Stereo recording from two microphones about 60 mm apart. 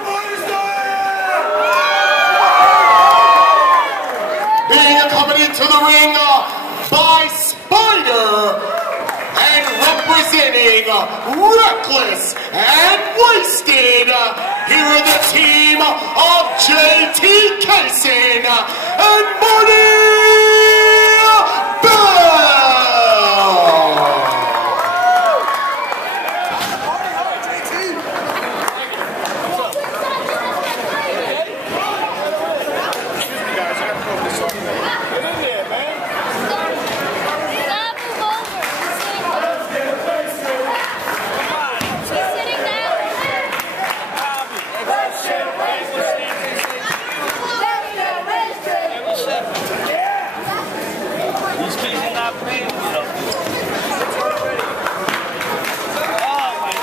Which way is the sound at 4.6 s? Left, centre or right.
Right.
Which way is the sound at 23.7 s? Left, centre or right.
Right.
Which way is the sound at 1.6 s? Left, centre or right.
Centre.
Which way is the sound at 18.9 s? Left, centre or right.
Right.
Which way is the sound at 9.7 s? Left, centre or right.
Right.